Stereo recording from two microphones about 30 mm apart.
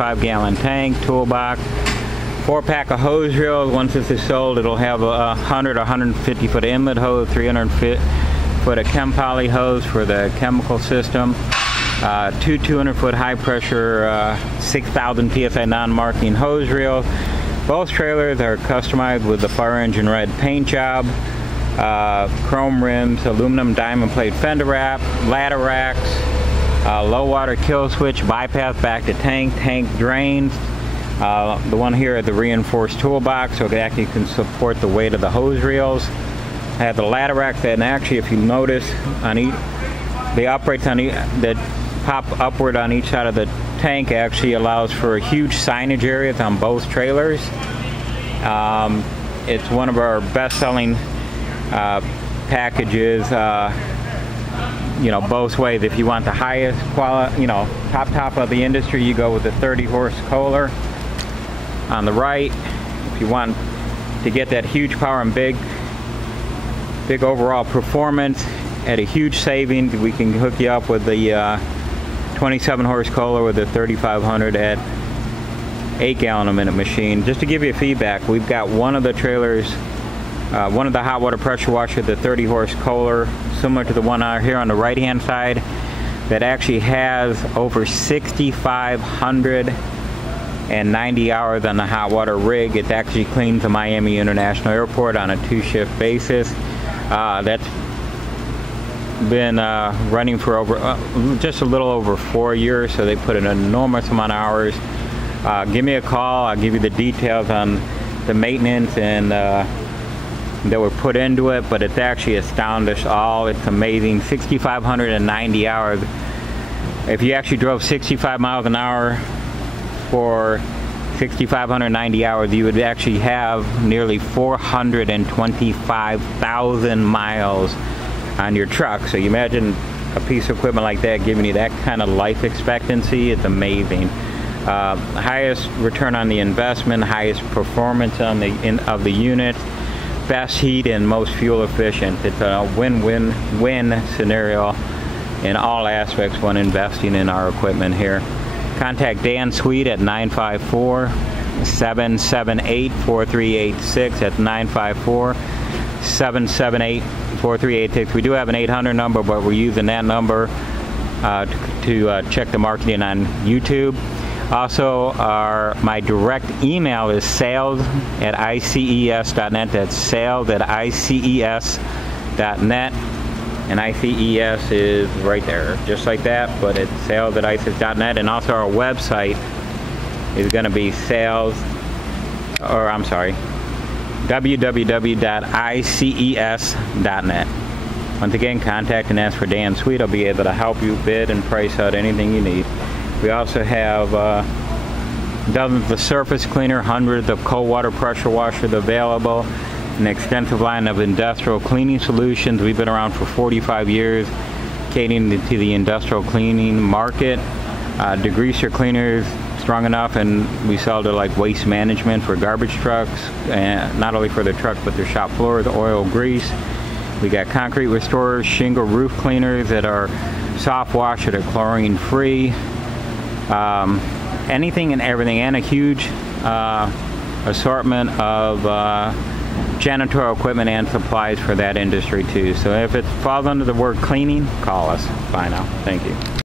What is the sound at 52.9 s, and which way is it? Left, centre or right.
Speech, right.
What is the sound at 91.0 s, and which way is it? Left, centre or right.
Speech, right.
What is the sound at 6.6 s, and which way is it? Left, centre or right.
Speech, right.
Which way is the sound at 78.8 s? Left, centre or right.
Right.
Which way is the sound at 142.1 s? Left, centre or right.
Centre.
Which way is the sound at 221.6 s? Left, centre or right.
Right.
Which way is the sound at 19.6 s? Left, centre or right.
Right.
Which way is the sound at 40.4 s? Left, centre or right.
Centre.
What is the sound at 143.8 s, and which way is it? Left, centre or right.
Speech, centre.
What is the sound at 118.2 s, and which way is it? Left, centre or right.
Speech, right.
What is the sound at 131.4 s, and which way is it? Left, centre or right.
Speech, right.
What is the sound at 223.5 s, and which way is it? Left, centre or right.
Speech, right.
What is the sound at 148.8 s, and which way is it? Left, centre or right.
Speech, right.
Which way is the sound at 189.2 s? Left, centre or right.
Right.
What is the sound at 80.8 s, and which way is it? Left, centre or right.
Speech, right.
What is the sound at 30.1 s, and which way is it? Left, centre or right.
Speech, right.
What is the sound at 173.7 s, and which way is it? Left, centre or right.
Speech, centre.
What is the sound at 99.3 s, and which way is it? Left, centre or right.
Speech, right.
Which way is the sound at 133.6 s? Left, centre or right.
Centre.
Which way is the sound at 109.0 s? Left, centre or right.
Right.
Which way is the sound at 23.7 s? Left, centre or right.
Centre.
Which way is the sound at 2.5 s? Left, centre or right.
Right.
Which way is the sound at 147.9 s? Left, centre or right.
Centre.